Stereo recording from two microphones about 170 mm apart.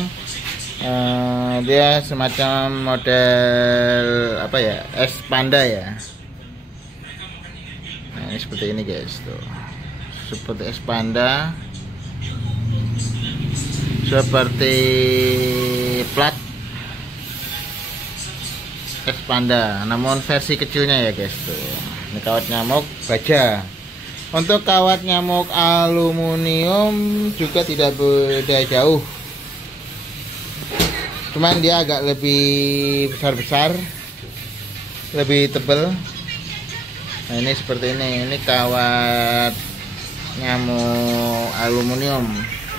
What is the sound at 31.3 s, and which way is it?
Speech, 30° left (ahead or behind).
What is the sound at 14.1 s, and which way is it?
Speech, 5° left (ahead or behind).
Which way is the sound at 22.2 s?
5° left (ahead or behind).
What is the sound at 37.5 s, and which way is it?
Speech, 10° left (ahead or behind).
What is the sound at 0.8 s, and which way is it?
Mantra, 10° right (ahead or behind).